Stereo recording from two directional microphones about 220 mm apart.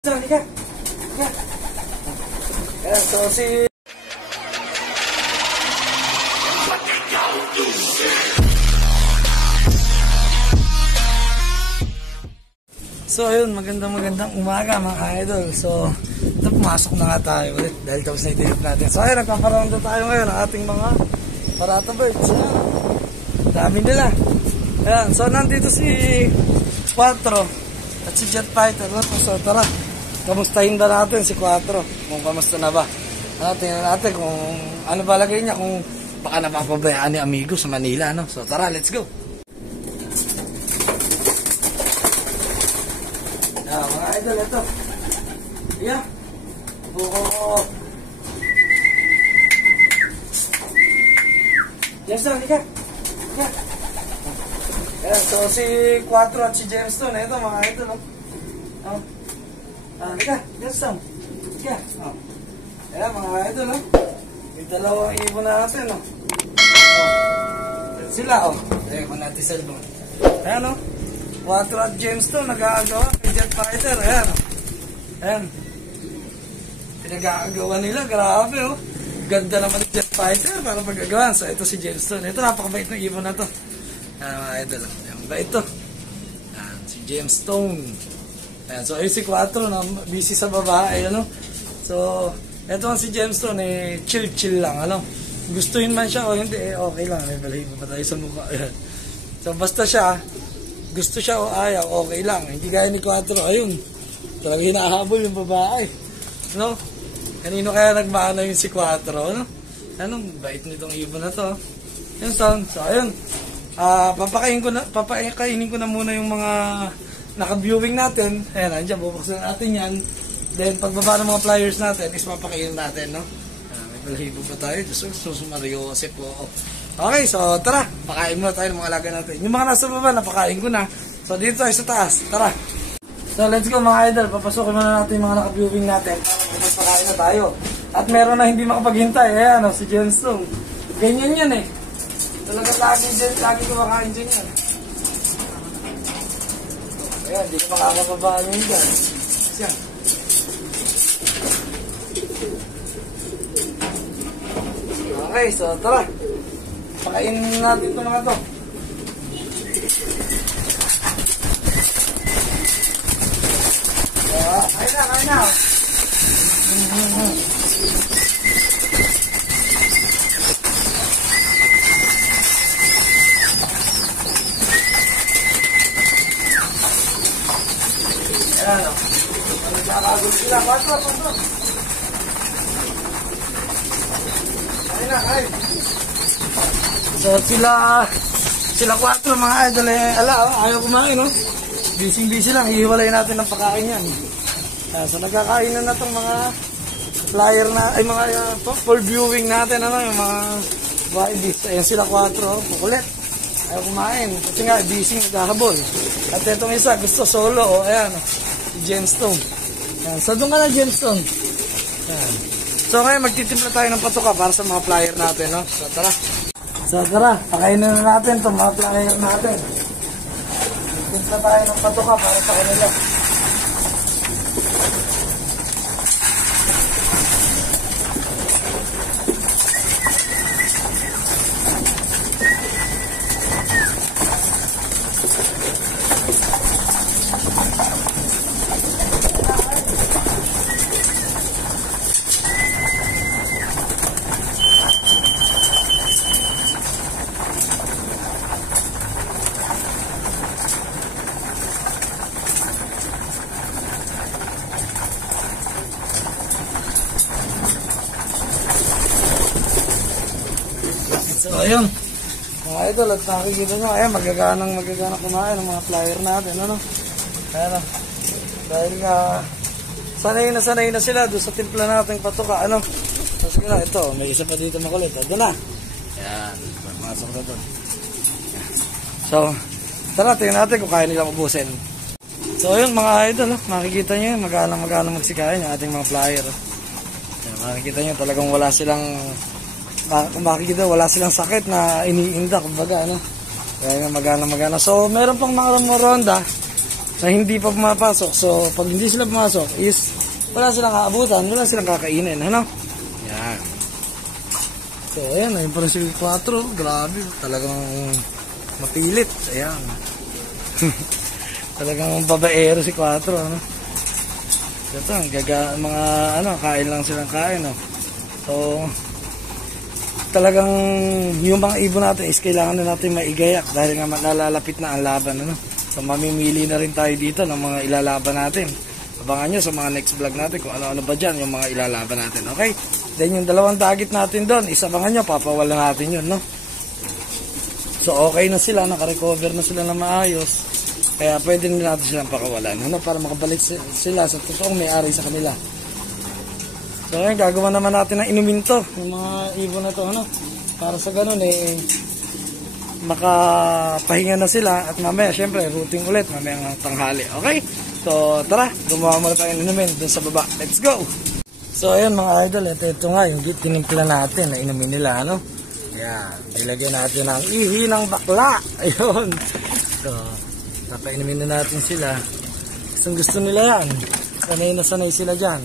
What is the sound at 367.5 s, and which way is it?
Speech, 15° right (ahead or behind).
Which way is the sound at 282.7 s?
Centre (ahead or behind).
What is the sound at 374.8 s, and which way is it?
Speech, 25° right (ahead or behind).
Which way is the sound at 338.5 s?
10° right (ahead or behind).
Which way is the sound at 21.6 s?
25° right (ahead or behind).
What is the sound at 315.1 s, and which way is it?
Speech, centre (ahead or behind).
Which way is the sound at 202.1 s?
15° right (ahead or behind).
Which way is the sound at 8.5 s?
Centre (ahead or behind).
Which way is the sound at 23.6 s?
Centre (ahead or behind).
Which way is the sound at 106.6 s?
5° left (ahead or behind).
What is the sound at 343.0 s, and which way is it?
Speech, 20° left (ahead or behind).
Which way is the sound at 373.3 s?
25° right (ahead or behind).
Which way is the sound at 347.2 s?
5° left (ahead or behind).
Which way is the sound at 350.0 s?
25° left (ahead or behind).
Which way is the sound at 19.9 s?
5° right (ahead or behind).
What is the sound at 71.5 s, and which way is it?
Speech, 10° right (ahead or behind).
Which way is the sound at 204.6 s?
Centre (ahead or behind).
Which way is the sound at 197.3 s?
15° right (ahead or behind).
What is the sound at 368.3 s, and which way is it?
Speech, 15° right (ahead or behind).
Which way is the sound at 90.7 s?
Centre (ahead or behind).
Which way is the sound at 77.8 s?
Centre (ahead or behind).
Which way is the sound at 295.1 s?
20° right (ahead or behind).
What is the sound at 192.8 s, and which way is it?
Speech, 10° right (ahead or behind).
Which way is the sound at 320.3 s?
5° left (ahead or behind).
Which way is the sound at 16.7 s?
5° left (ahead or behind).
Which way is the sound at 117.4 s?
5° right (ahead or behind).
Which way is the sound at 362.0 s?
15° right (ahead or behind).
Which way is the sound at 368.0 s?
Centre (ahead or behind).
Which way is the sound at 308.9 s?
15° left (ahead or behind).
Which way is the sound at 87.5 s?
5° right (ahead or behind).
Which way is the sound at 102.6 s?
20° left (ahead or behind).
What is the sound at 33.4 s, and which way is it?
Speech, 5° left (ahead or behind).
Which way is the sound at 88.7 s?
Centre (ahead or behind).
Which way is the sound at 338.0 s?
5° left (ahead or behind).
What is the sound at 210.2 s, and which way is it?
Speech, 15° left (ahead or behind).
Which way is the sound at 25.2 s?
5° left (ahead or behind).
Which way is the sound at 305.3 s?
15° left (ahead or behind).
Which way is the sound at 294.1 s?
10° left (ahead or behind).